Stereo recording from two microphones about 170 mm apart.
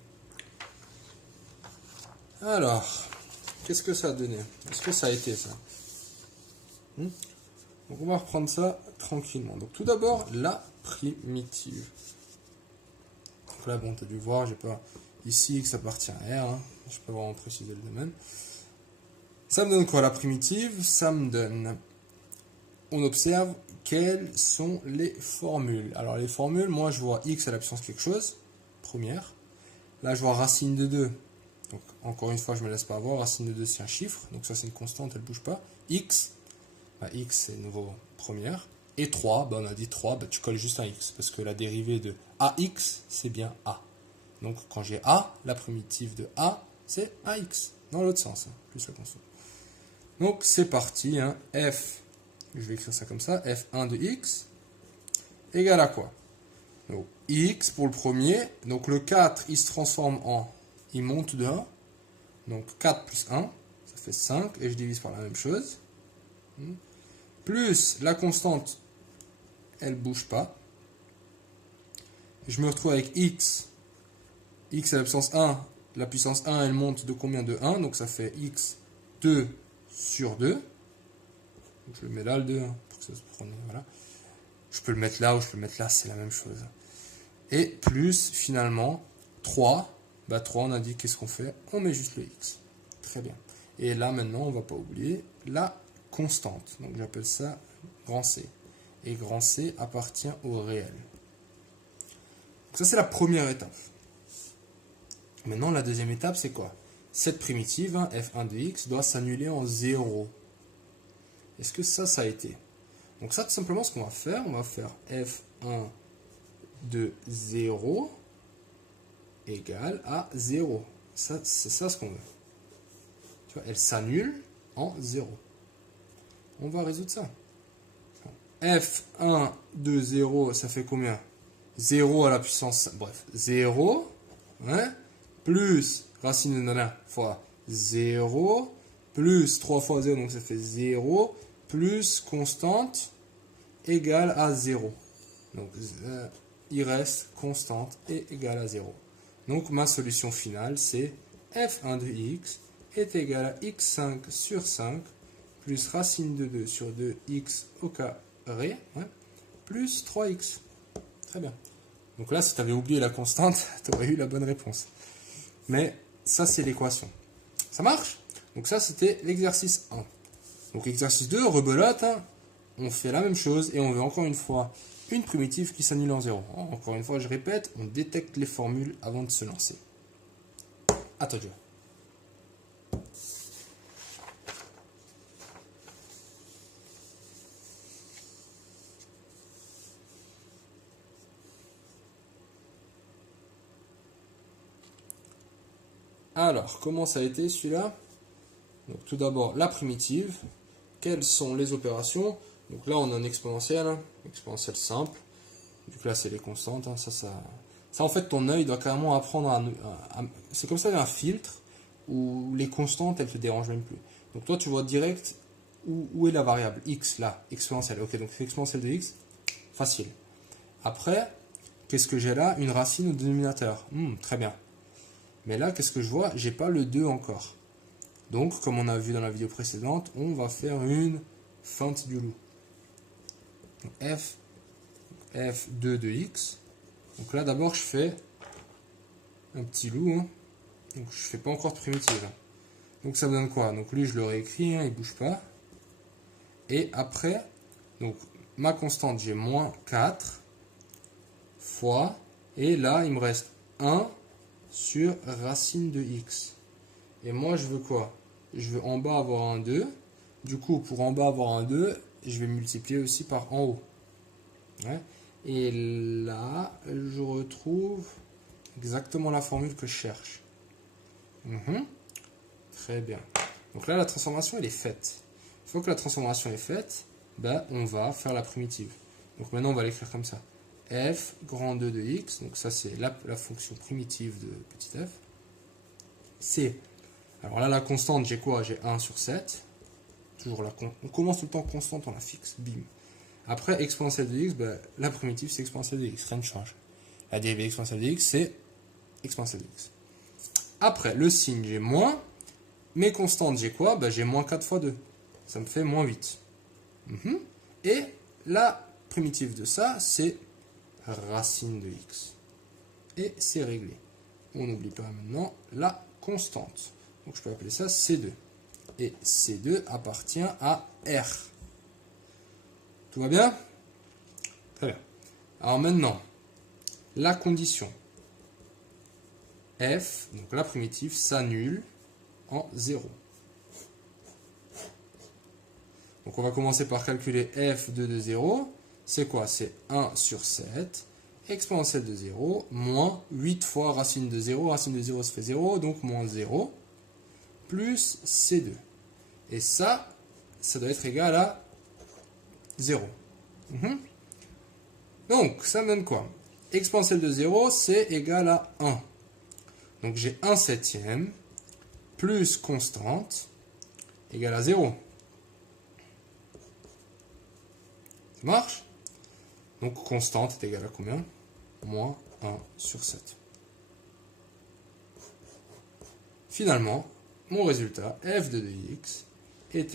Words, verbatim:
Alors, qu'est-ce que ça a donné? Est-ce que ça a été ça? hmm Donc on va reprendre ça tranquillement. Donc tout d'abord, la primitive. Donc là, bon, tu as dû voir, j'ai pas ici que ça appartient à R. Hein. Je peux vraiment préciser le domaine. Ça me donne quoi la primitive? Ça me donne... On observe quelles sont les formules. Alors les formules, moi je vois x à la puissance quelque chose, première. Là je vois racine de deux. Donc encore une fois, je ne me laisse pas avoir. Racine de deux c'est un chiffre, donc ça c'est une constante, elle ne bouge pas. X, bah, x c'est nouveau première. Et trois, bah, on a dit trois, bah, tu colles juste un x. Parce que la dérivée de ax, c'est bien a. Donc quand j'ai a, la primitive de a, c'est ax. Dans l'autre sens, hein, plus la constante. Donc c'est parti, hein, f, je vais écrire ça comme ça, f un de x, égale à quoi? Donc x pour le premier, donc le quatre, il se transforme en, il monte de un, donc quatre plus un, ça fait cinq, et je divise par la même chose. Plus la constante, elle ne bouge pas. Je me retrouve avec x, x à la puissance un, la puissance un, elle monte de combien? De un, donc ça fait x deux sur deux. Donc je le mets là le deux, hein, pour que ça se prenne, voilà. Je peux le mettre là ou je peux le mettre là, c'est la même chose. Et plus finalement trois, bah trois on a dit qu'est-ce qu'on fait? On met juste le x. Très bien. Et là maintenant on va pas oublier la constante. Donc j'appelle ça grand C. Et grand C appartient au réel. Donc ça c'est la première étape. Maintenant la deuxième étape c'est quoi? Cette primitive, hein, f un de x, doit s'annuler en zéro. Est-ce que ça, ça a été? Donc ça, tout simplement, ce qu'on va faire, on va faire f un de zéro égale à zéro. Ça, c'est ça ce qu'on veut. Tu vois, elle s'annule en zéro. On va résoudre ça. f un de zéro, ça fait combien? zéro à la puissance, bref, zéro, hein, plus racine de un fois zéro, plus trois fois zéro, donc ça fait zéro, plus constante égale à zéro. Donc euh, il reste constante et égale à zéro. Donc ma solution finale c'est f un de x est égal à x cinq sur cinq plus racine de deux sur deux x au carré, ouais, plus trois x. Très bien. Donc là, si tu avais oublié la constante, tu aurais eu la bonne réponse. Mais ça, c'est l'équation. Ça marche? Donc ça, c'était l'exercice un. Donc exercice deux, rebelote, hein, on fait la même chose et on veut encore une fois une primitive qui s'annule en zéro. Encore une fois, je répète, on détecte les formules avant de se lancer. À toi de jouer. Alors, comment ça a été celui-là? Donc tout d'abord, la primitive. Quelles sont les opérations? Donc là, on a un exponentiel, hein, exponentiel simple. Donc là, c'est les constantes. Hein, ça, ça, ça, en fait, ton œil doit carrément apprendre à... à, à c'est comme ça, il y a un filtre où les constantes, elles ne te dérangent même plus. Donc toi, tu vois direct où, où est la variable x, là, exponentielle. Ok, donc exponentielle de x, facile. Après, qu'est-ce que j'ai là? Une racine au dénominateur. Hmm, très bien. Mais là, qu'est-ce que je vois? J'ai pas le deux encore. Donc, comme on a vu dans la vidéo précédente, on va faire une feinte du loup. F, f deux de x. Donc là, d'abord, je fais un petit loup. Hein. Donc, je fais pas encore de primitive. Donc, ça me donne quoi? Donc, lui, je le réécris, hein, il bouge pas. Et après, donc, ma constante, j'ai moins quatre fois. Et là, il me reste un sur racine de x. Et moi, je veux quoi? Je veux en bas avoir un deux. Du coup, pour en bas avoir un deux, je vais multiplier aussi par en haut. Ouais. Et là, je retrouve exactement la formule que je cherche. Mmh. Très bien. Donc là, la transformation, elle est faite. Une fois que la transformation est faite, ben, on va faire la primitive. Donc maintenant, on va l'écrire comme ça. F grand deux de x. Donc ça, c'est la, la fonction primitive de petit f. C'est... Alors là, la constante, j'ai quoi? J'ai un sur sept. Toujours la con... On commence tout le temps constante, on la fixe. Bim. Après, exponentielle de x, ben, la primitive, c'est exponentielle de x. Rien ne change. La dérivée exponentielle de x, c'est exponentielle de x. Après, le signe, j'ai moins. Mes constantes, j'ai quoi? Ben, j'ai moins quatre fois deux. Ça me fait moins huit. Mmh. Et la primitive de ça, c'est racine de x. Et c'est réglé. On n'oublie pas maintenant la constante. Donc je peux appeler ça C deux. Et C deux appartient à R. Tout va bien? Très bien. Alors maintenant, la condition F, donc la primitive, s'annule en zéro. Donc on va commencer par calculer F deux de zéro. C'est quoi? C'est un sur sept. Exponentielle de zéro, moins huit fois racine de zéro. Racine de zéro, ça fait zéro, donc moins zéro. Plus C deux. Et ça, ça doit être égal à zéro. Mmh. Donc, ça me donne quoi? Exponentielle de zéro, c'est égal à un. Donc, j'ai un septième plus constante égale à zéro. Ça marche? Donc, constante est égale à combien? Moins un sur sept. Finalement, mon résultat, f deux de x,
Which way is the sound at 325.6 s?
60° right (ahead or behind).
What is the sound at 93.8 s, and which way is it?
Speech, 55° right (ahead or behind).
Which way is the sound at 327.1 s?
60° right (ahead or behind).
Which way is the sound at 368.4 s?
55° right (ahead or behind).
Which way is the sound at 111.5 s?
55° right (ahead or behind).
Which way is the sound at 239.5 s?
65° right (ahead or behind).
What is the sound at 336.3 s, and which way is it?
Speech, 55° right (ahead or behind).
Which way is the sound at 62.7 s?
65° right (ahead or behind).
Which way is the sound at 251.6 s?
60° right (ahead or behind).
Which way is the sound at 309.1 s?
55° right (ahead or behind).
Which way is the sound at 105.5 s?
50° right (ahead or behind).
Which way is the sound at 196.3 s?
40° right (ahead or behind).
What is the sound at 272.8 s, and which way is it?
Speech, 60° right (ahead or behind).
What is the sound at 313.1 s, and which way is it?
Speech, 55° right (ahead or behind).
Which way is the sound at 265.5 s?
60° right (ahead or behind).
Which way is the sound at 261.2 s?
45° right (ahead or behind).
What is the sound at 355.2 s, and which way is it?
Speech, 60° right (ahead or behind).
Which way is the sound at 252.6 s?
55° right (ahead or behind).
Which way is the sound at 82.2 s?
60° right (ahead or behind).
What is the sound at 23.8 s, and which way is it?
Speech, 50° right (ahead or behind).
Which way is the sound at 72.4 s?
65° right (ahead or behind).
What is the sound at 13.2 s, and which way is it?
Speech, 40° right (ahead or behind).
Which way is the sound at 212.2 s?
50° right (ahead or behind).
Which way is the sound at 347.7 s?
60° right (ahead or behind).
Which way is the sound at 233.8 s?
70° right (ahead or behind).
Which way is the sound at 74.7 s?
60° right (ahead or behind).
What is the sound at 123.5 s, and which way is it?
Speech, 60° right (ahead or behind).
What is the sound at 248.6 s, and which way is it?
Speech, 65° right (ahead or behind).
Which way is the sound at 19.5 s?
50° right (ahead or behind).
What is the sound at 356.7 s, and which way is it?
Speech, 55° right (ahead or behind).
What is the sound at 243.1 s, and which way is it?
Speech, 65° right (ahead or behind).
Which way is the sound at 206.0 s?
40° right (ahead or behind).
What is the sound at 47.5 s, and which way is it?
Speech, 55° right (ahead or behind).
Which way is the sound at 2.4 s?
35° right (ahead or behind).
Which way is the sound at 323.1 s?
55° right (ahead or behind).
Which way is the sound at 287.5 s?
60° right (ahead or behind).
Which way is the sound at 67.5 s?
65° right (ahead or behind).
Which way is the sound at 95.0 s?
60° right (ahead or behind).